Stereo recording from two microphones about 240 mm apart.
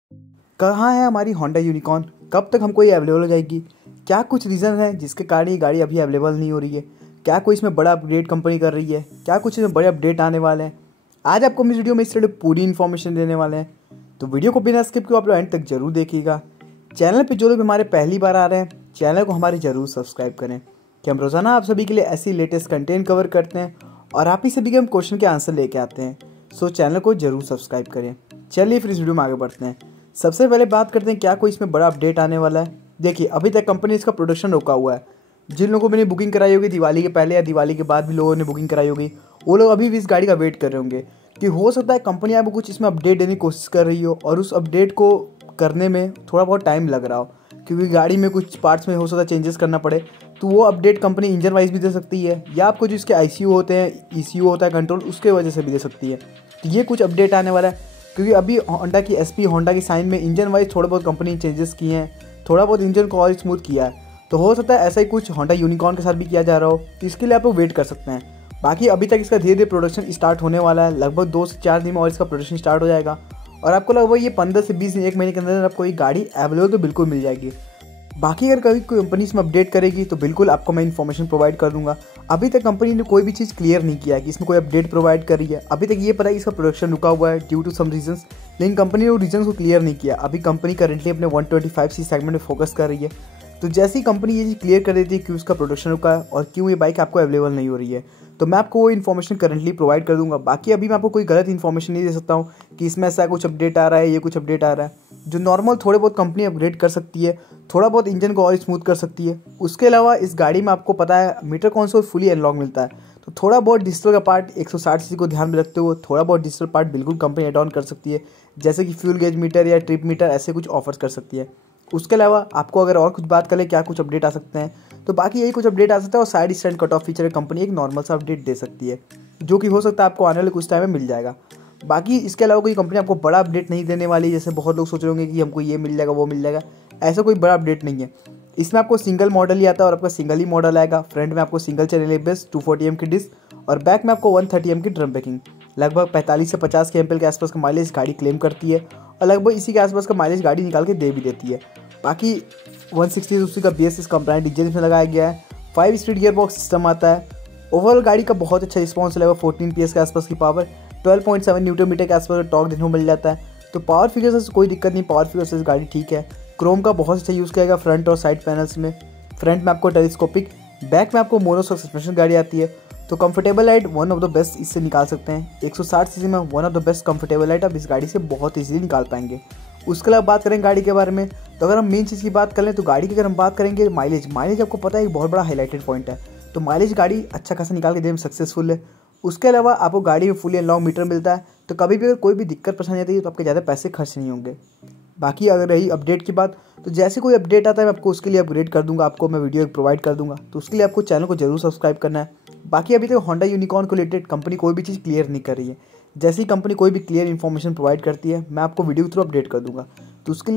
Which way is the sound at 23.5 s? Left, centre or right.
Left.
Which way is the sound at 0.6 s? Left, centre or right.
Centre.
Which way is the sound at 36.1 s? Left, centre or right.
Centre.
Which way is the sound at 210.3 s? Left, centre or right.
Centre.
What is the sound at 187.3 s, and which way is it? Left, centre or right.
A man's voice, centre.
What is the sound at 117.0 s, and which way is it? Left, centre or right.
Speech, left.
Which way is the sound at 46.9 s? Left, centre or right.
Centre.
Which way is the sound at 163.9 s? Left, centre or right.
Centre.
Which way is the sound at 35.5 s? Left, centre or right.
Centre.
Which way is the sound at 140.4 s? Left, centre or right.
Centre.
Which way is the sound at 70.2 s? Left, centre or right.
Left.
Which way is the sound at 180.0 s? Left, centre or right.
Centre.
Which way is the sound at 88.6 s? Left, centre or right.
Centre.